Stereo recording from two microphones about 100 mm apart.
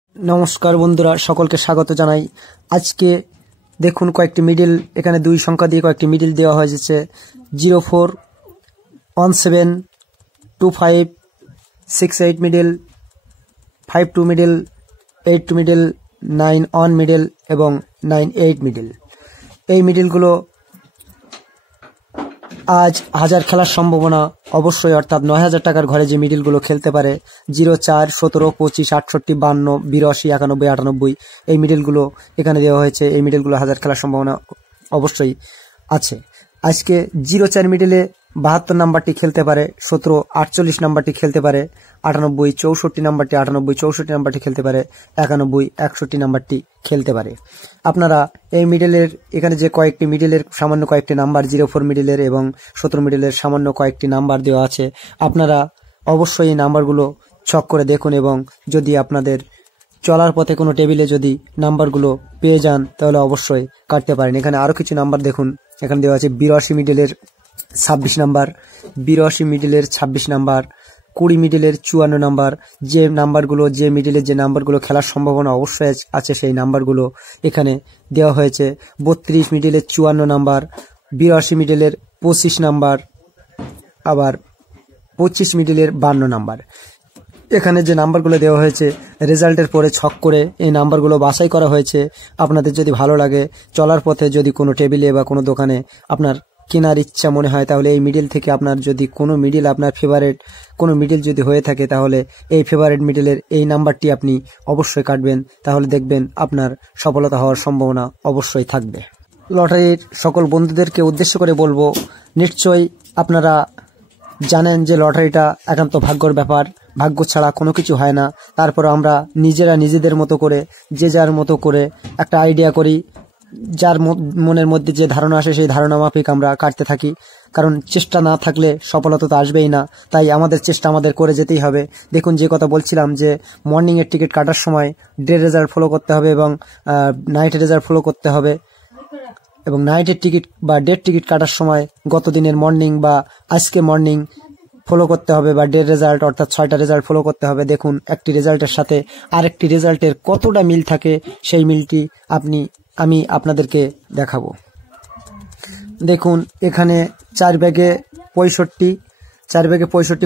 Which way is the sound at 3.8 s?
25° right (ahead or behind).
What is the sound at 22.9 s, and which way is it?
Speech, 50° right (ahead or behind).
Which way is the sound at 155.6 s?
30° right (ahead or behind).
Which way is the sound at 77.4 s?
55° right (ahead or behind).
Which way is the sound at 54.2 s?
60° right (ahead or behind).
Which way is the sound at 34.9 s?
50° right (ahead or behind).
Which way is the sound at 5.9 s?
50° right (ahead or behind).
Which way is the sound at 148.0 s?
45° right (ahead or behind).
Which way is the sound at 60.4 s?
70° right (ahead or behind).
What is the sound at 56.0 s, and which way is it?
Speech, 45° right (ahead or behind).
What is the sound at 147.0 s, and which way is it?
Speech, 35° right (ahead or behind).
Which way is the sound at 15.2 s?
45° right (ahead or behind).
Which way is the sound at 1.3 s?
45° right (ahead or behind).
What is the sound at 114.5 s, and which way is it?
Speech, 45° right (ahead or behind).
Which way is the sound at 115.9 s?
65° right (ahead or behind).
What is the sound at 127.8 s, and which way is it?
Speech, 60° right (ahead or behind).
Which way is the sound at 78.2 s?
35° right (ahead or behind).